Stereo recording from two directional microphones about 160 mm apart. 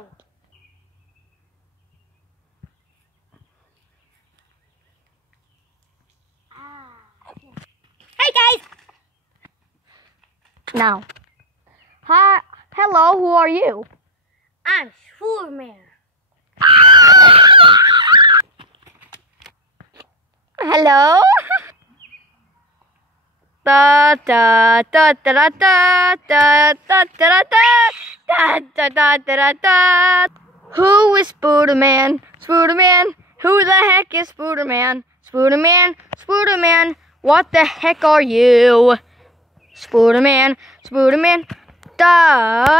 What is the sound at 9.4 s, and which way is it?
Sniff, 25° right (ahead or behind).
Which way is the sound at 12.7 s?
10° right (ahead or behind).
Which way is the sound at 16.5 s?
30° right (ahead or behind).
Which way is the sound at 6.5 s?
35° right (ahead or behind).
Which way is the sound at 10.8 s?
30° right (ahead or behind).